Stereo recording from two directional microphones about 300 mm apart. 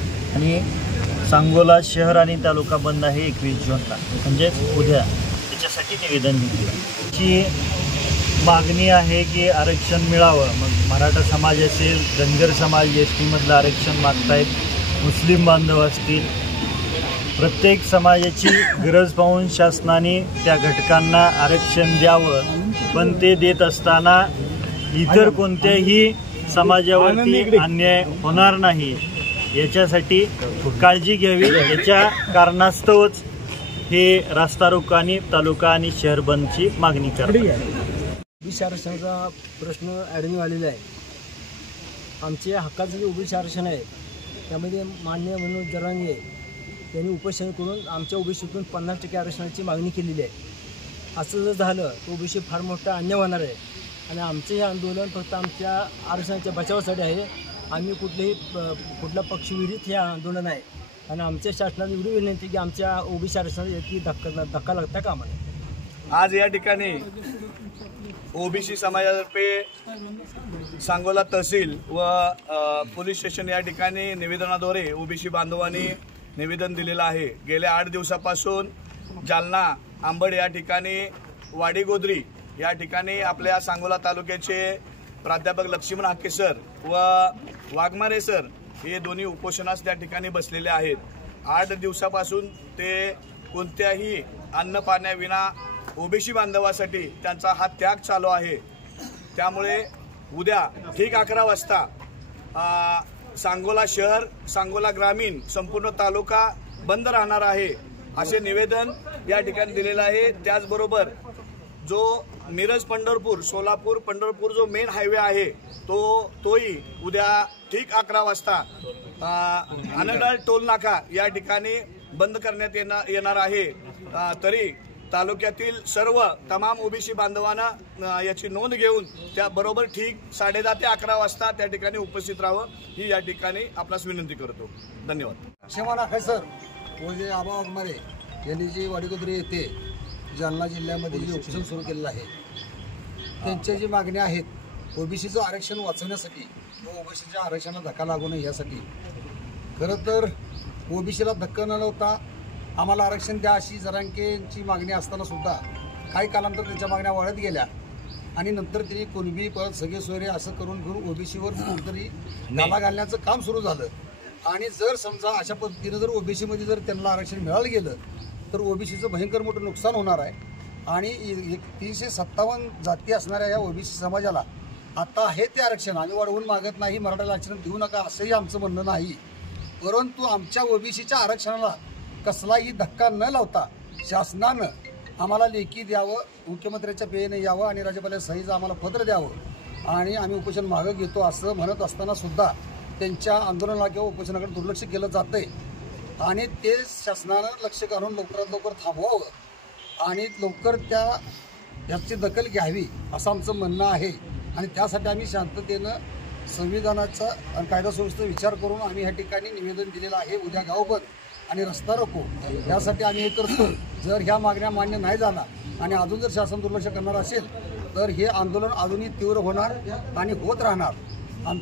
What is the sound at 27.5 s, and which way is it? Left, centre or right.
Speech, centre.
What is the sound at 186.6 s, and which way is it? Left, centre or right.
A man's voice, centre.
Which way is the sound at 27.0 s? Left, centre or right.
Right.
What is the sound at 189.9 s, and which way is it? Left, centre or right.
A man's voice, centre.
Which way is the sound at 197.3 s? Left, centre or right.
Centre.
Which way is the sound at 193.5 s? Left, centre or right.
Left.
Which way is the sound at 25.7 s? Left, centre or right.
Centre.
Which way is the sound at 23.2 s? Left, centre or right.
Centre.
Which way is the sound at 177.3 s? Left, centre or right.
Centre.